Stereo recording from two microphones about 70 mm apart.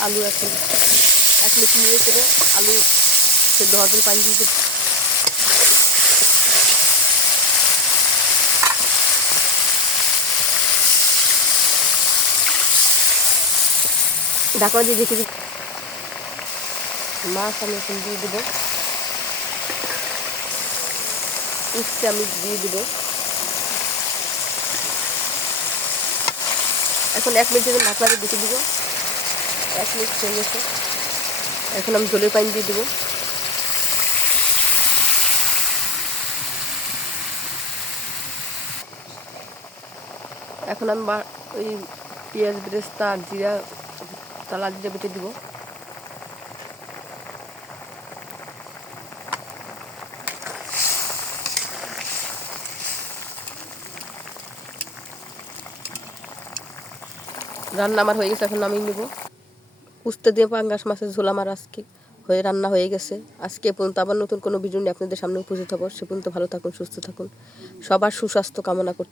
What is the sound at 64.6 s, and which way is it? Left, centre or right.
Speech, left.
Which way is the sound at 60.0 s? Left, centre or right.
Centre.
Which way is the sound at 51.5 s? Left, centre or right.
Centre.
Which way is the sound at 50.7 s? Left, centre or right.
Left.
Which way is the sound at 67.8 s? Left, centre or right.
Centre.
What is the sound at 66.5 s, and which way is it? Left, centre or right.
Speech, centre.